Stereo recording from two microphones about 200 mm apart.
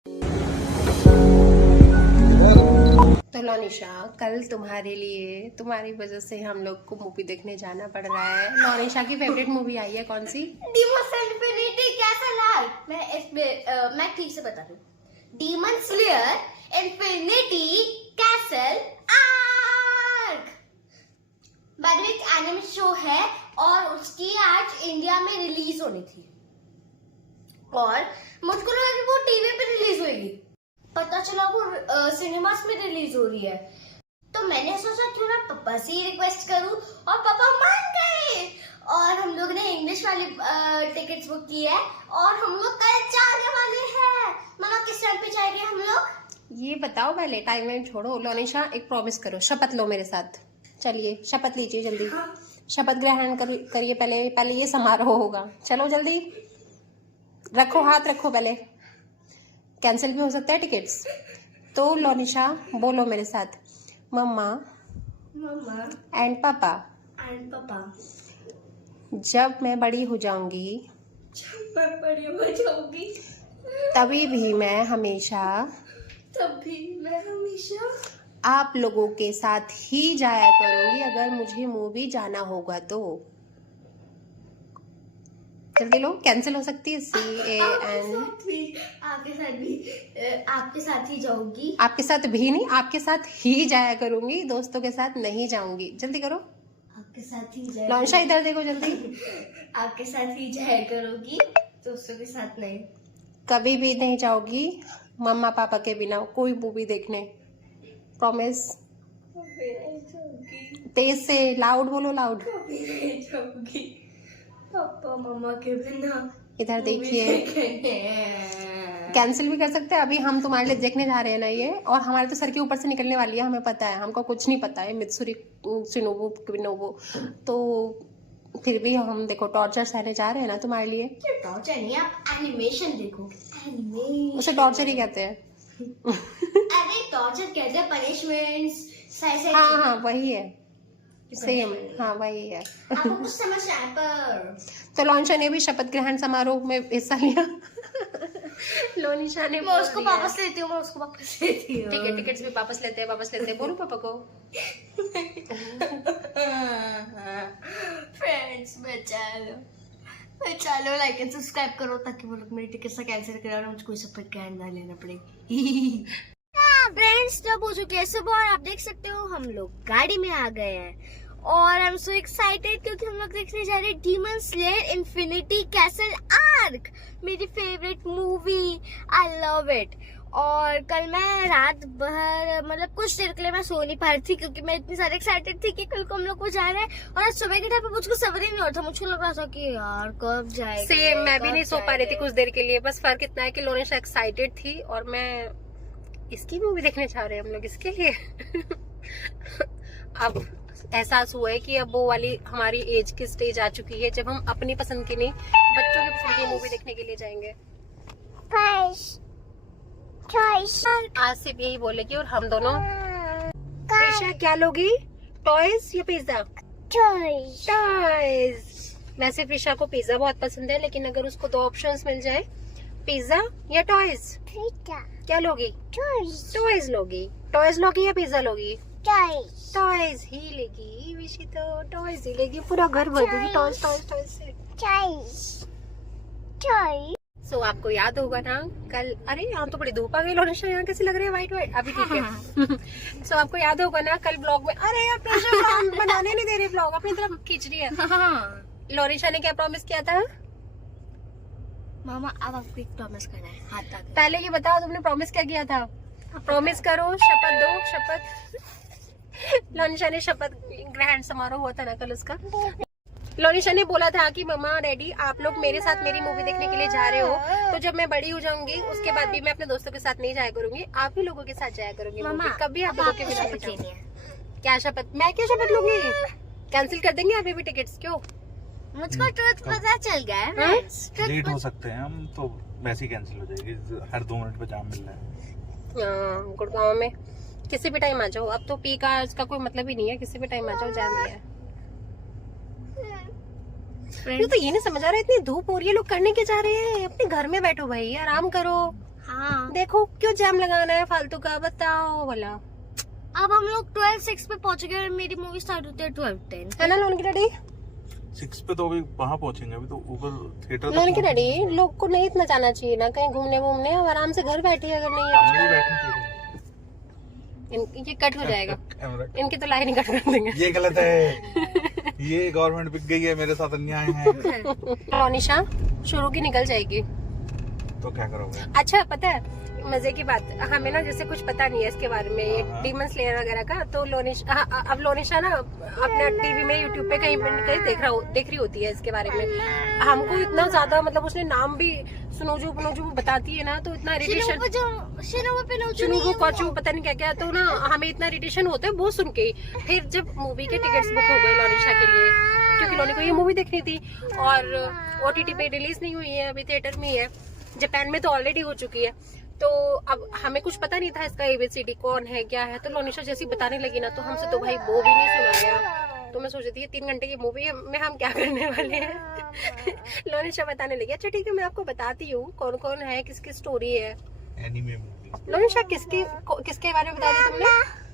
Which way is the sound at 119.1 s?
15° right (ahead or behind).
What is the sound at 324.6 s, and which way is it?
A woman's voice, 25° left (ahead or behind).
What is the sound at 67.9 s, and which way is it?
A woman's voice, 15° right (ahead or behind).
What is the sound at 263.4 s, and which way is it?
A woman's voice, 10° left (ahead or behind).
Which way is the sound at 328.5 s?
5° left (ahead or behind).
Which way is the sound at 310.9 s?
25° left (ahead or behind).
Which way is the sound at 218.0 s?
15° right (ahead or behind).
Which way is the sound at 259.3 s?
10° left (ahead or behind).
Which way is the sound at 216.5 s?
5° right (ahead or behind).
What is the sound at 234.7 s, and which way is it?
A child's voice, centre (ahead or behind).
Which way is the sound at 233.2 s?
Centre (ahead or behind).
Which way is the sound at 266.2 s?
40° right (ahead or behind).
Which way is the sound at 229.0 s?
5° right (ahead or behind).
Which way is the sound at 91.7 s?
10° right (ahead or behind).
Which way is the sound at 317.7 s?
5° left (ahead or behind).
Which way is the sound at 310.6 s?
5° left (ahead or behind).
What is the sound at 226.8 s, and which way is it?
Speech, 15° right (ahead or behind).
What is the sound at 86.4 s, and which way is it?
Speech, 10° right (ahead or behind).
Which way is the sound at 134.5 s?
15° right (ahead or behind).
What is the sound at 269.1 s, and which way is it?
A woman's voice, 10° left (ahead or behind).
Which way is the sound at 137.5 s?
65° right (ahead or behind).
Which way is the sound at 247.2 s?
20° left (ahead or behind).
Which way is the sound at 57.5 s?
15° right (ahead or behind).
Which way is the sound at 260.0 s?
5° left (ahead or behind).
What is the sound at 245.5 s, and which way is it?
A woman's voice, 5° left (ahead or behind).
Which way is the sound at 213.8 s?
15° right (ahead or behind).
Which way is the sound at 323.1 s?
15° left (ahead or behind).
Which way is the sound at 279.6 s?
15° left (ahead or behind).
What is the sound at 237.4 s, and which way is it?
A woman's voice, 10° left (ahead or behind).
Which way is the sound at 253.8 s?
15° left (ahead or behind).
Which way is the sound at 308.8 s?
Centre (ahead or behind).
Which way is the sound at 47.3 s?
10° right (ahead or behind).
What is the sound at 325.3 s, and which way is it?
A woman's voice, 20° left (ahead or behind).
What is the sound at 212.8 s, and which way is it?
Cat, 30° left (ahead or behind).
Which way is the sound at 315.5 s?
55° right (ahead or behind).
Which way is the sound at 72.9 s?
15° right (ahead or behind).